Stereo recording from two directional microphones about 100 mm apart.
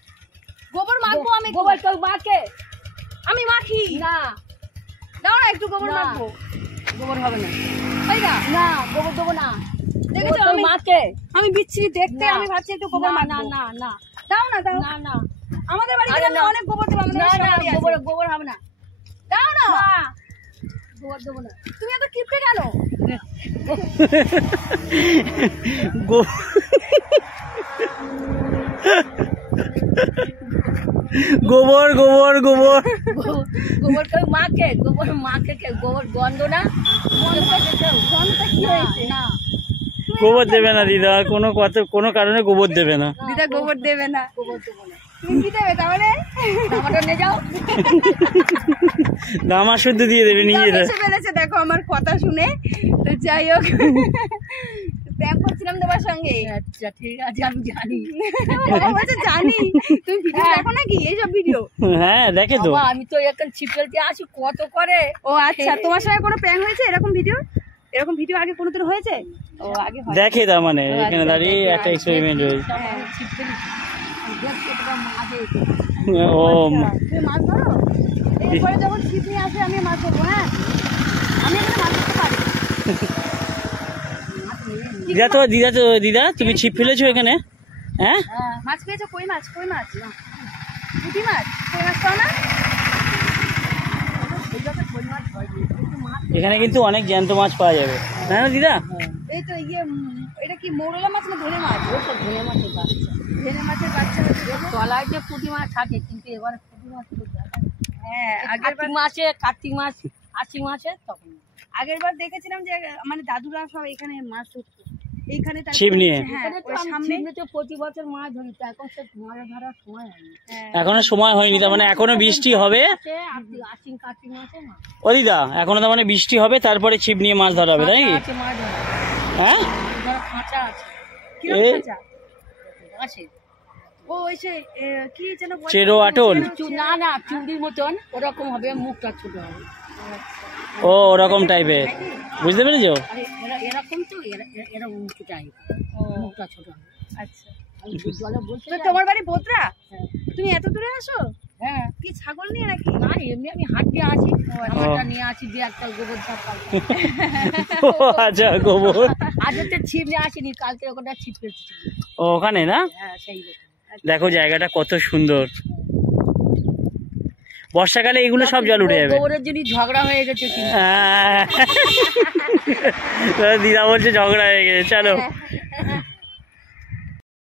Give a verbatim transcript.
গোবর মাখবো আমি গোবর তো মাখে আমি মাখি না দাও না একটু গোবর মাখবো গোবর হবে না তাই না না গোবর দেবো না দেখেছো আমি মাখে আমি বিচ্ছিরি দেখতে আমি ভাবছি একটু গোবর না না না দাও না দাও না না আমাদের বাড়িতে না অনেক গোবর দেব আমাদের না না গোবর গোবর হবে না দাও না না গোবর দেব না তুমি এত কিপটে কেন গোবর গোবর গোবর গোবর কেউ মাখে গোবর মাখে কে গোবর গন্ধ না গন্ধটা কি হয়েছে না গোবর দেবে না দিদা কোনো কথা কোনো কারণে গোবর দেবে না দিদা গোবর দেবে না গোবর দেবে না তুমি কি দেবে তাহলে দামাটা নিয়ে যাও দামা শুদ্ধ দিয়ে দেবে নিয়ে যাও এসে ফেলেছে দেখো আমার কথা শুনে তো যাই হোক প্রেম করছিলাম তোমার সঙ্গে আচ্ছা ঠিক আছে আমি জানি বলছে জানি তুমি ভিডিও দেখো নাকি এইসব ভিডিও হ্যাঁ দেখে তো আমি তো এখন ছিপলতে আসি কত করে ও আচ্ছা তোমার সঙ্গে কোনো প্রেম হয়েছে এরকম ভিডিও এরকম ভিডিও আগে কোনোদিন হয়েছে ও আগে দেখে তার মানে এখানে দাঁড়িয়ে একটা এক্সপেরিমেন্ট হয়েছে ছিপলি ও তুমি মাছ ধরো এরপরে যখন ছিপ নিয়ে আসে আমি মাছ ধরবো হ্যাঁ আমি এখানে মাছ ধরতে পারি দিদা তো দিদা তো দিদা তুমি ছিপ ফেলেছো এখানে হ্যাঁ মাছ পেয়েছো কই মাছ কই মাছ পুঁটি মাছ কই মাছ পাও না এখানে কিন্তু অনেক জ্যান্ত মাছ পাওয়া যাবে না না দিদা এই তো ইয়ে এটা কি মৌরলা মাছ না ধনে মাছ ওটা ধনে মাছের বাচ্চা ধনে মাছের বাচ্চা তলায় যে পুঁটি মাছ থাকে কিন্তু এবারে পুঁটি মাছ হ্যাঁ আগের মাসে কার্তিক মাছ আশ্বিন মাসে তখন আগের বার দেখেছিলাম যে মানে দাদুরা সব এখানে মাছ ধরতো এইখানে ছিপ নিয়ে সামনে তো প্রতি বছর মাছ ধরি এখন সে মাছ ধরার সময় হয়নি এখনো সময় হয়নি তার মানে এখনো বৃষ্টি হবে আশ্বিন কার্তিক মাসে না ও দিদা এখনো তার মানে বৃষ্টি হবে তারপরে ছিপ নিয়ে মাছ ধরা হবে তাই হ্যাঁ খাঁচা আছে কি খাঁচা আছে ও এসে কি যেন চেরো আটল না না চুড়ির মতন ওরকম হবে মুখটা ছোট হবে ও ওরকম টাইপের বুঝতে পেরেছো এরকম তো এরা উঁচু টাইপ মুখটা ছোট আচ্ছা তোমার বাড়ি বোতরা তুমি এত দূরে আসো হ্যাঁ কি ছাগল নিয়ে নাকি না এমনি আমি হাঁটতে আসি আমারটা নিয়ে আসি যে একটা গোবর ঝাপা আচ্ছা গোবর আজ তো ছিপ নিয়ে আসিনি কালকে ওখানটা ছিপ ফেলছি ও ওখানে না হ্যাঁ সেই দেখো জায়গাটা কত সুন্দর বর্ষাকালে এগুলো সব জল উঠে যাবে গোবরের জন্য ঝগড়া হয়ে গেছে দিদা বলছে ঝগড়া হয়ে গেছে চলো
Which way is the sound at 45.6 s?
20° right (ahead or behind).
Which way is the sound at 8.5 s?
15° right (ahead or behind).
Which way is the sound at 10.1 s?
60° right (ahead or behind).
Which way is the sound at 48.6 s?
15° right (ahead or behind).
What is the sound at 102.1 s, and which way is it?
Speech, 90° left.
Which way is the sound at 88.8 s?
20° right (ahead or behind).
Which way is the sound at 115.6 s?
50° right (ahead or behind).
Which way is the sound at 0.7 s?
40° right (ahead or behind).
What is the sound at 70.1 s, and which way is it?
Speech, 30° right (ahead or behind).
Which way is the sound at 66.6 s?
25° right (ahead or behind).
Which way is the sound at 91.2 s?
5° right (ahead or behind).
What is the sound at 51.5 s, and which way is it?
A woman's voice, 35° right (ahead or behind).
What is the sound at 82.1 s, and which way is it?
Vehicle, 20° left (ahead or behind).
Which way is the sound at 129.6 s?
5° left (ahead or behind).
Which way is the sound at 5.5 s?
30° right (ahead or behind).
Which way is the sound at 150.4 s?
35° right (ahead or behind).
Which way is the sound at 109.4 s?
10° right (ahead or behind).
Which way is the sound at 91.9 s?
15° left (ahead or behind).